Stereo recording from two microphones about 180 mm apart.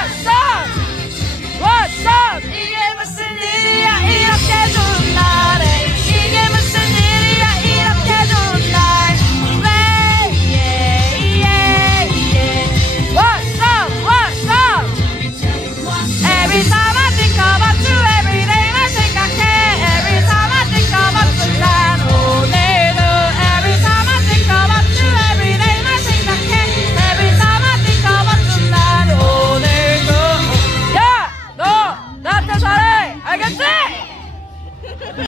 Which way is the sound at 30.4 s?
70° left (ahead or behind).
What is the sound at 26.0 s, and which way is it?
Music, 65° left (ahead or behind).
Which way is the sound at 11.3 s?
10° right (ahead or behind).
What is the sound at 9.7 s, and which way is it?
Music, 10° right (ahead or behind).